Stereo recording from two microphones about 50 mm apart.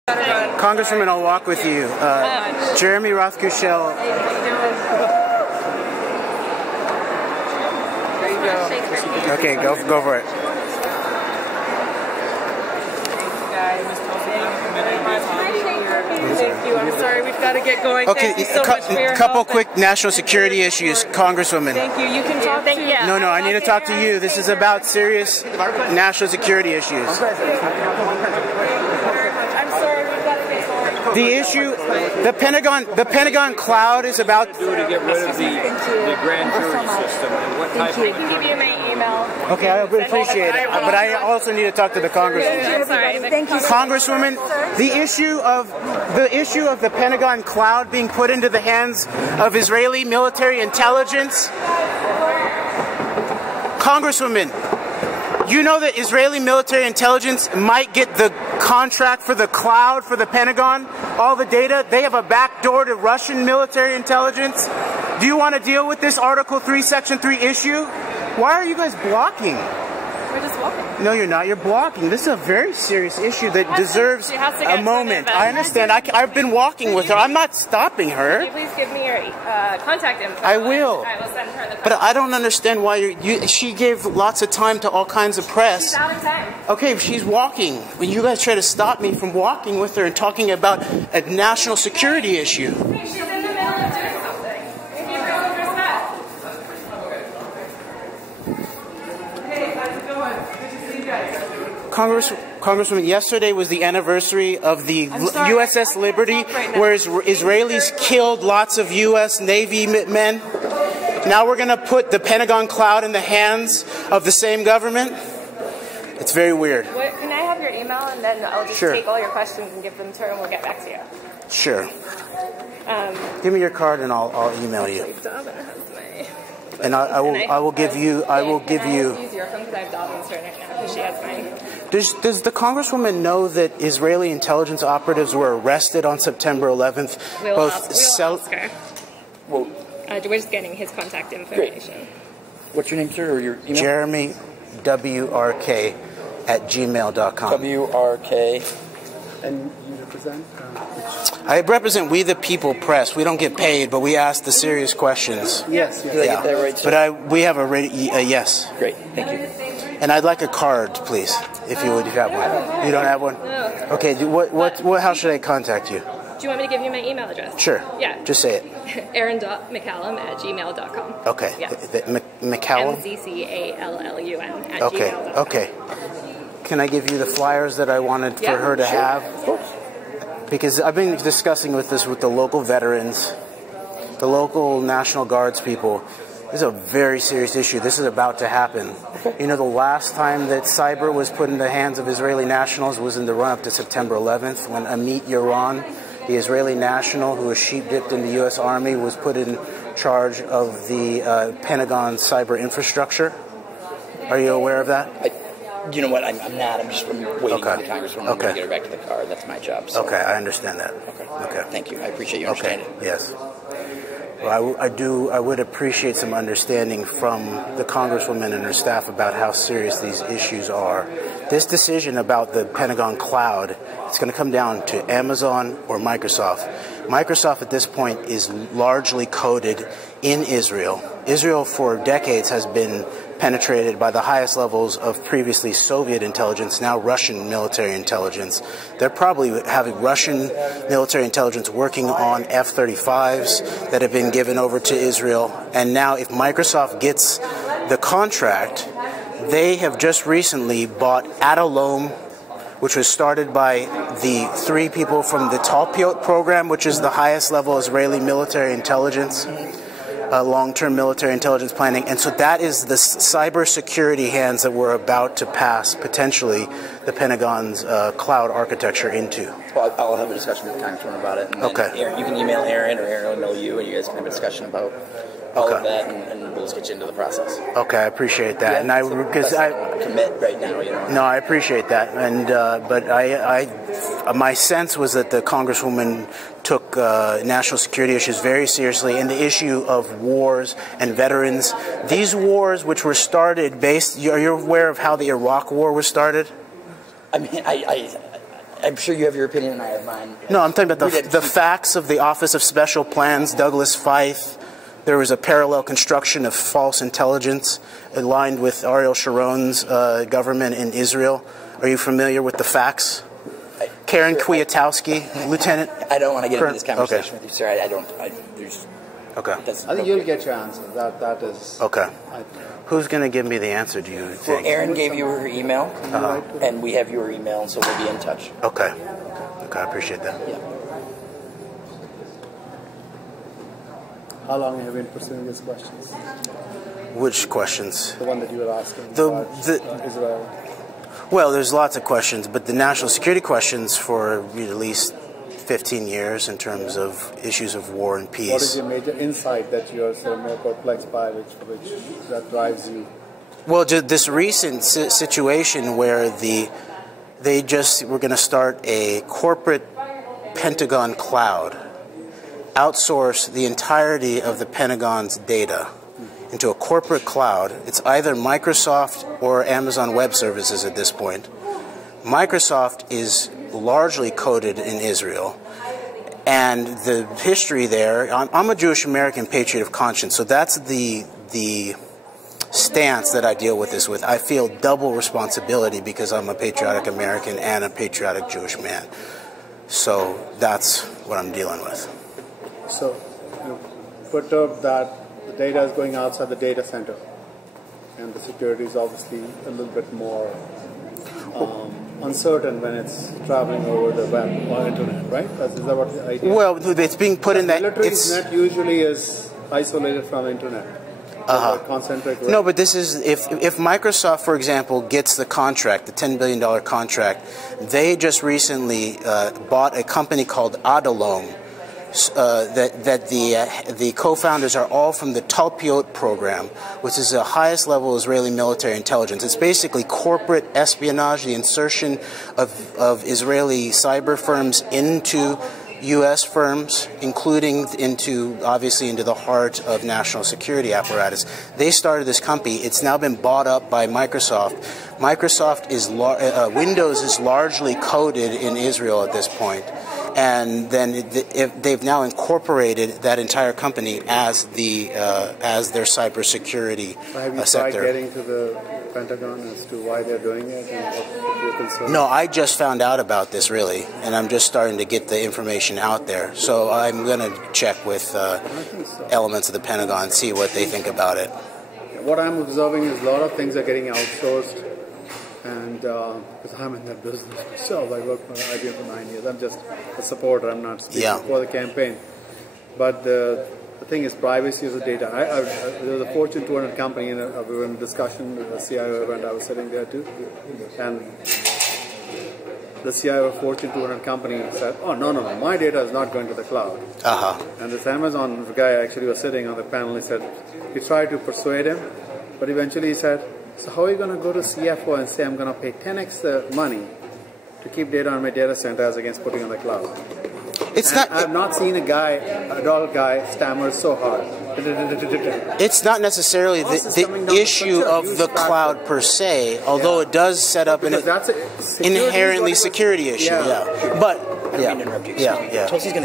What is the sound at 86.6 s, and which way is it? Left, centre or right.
Speech, right.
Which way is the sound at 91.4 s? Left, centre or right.
Centre.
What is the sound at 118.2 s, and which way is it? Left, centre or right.
Speech, right.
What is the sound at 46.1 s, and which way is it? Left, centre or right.
Speech, right.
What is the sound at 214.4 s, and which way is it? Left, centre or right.
Speech, right.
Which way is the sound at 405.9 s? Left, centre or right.
Left.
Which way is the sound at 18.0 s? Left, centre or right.
Centre.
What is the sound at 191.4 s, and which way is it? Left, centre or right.
Speech, right.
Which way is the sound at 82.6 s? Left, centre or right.
Centre.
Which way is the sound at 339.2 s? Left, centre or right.
Centre.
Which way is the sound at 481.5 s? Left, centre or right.
Left.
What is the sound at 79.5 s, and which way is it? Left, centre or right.
A woman's voice, left.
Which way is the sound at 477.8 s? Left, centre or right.
Left.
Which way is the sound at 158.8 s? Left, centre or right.
Right.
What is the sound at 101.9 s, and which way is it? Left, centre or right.
A woman's voice, right.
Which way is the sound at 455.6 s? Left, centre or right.
Centre.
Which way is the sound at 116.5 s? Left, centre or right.
Right.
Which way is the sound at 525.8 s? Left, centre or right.
Centre.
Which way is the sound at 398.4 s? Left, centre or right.
Left.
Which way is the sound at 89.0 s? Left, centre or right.
Right.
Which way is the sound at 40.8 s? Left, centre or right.
Right.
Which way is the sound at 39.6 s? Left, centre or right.
Right.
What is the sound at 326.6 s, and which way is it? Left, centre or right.
Speech, right.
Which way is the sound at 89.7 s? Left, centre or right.
Right.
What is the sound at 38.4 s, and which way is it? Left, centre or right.
Chatter, right.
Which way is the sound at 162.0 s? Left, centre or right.
Right.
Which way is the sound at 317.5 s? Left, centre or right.
Right.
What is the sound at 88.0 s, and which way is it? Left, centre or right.
Speech, centre.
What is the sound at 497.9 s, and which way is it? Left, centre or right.
A man's voice, left.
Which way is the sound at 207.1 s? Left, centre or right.
Right.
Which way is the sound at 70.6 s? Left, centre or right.
Right.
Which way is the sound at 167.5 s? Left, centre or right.
Right.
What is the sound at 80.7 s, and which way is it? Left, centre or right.
Speech, right.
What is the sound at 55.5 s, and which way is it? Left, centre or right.
Speech, right.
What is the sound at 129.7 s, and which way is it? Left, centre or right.
A man's voice, centre.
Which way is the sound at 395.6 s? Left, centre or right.
Left.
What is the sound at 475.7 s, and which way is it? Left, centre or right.
A man's voice, left.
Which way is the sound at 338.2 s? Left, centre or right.
Left.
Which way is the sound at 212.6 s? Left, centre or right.
Right.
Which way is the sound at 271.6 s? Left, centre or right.
Centre.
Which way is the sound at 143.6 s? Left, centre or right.
Right.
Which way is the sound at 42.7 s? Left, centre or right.
Right.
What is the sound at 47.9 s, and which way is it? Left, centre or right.
Speech, right.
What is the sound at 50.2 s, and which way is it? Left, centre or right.
Speech, right.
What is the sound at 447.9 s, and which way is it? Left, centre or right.
A man's voice, centre.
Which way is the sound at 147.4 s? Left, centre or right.
Right.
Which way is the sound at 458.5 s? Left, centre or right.
Left.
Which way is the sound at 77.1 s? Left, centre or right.
Centre.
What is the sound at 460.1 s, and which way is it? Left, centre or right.
Speech, left.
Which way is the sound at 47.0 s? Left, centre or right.
Right.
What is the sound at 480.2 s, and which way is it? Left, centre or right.
A man's voice, left.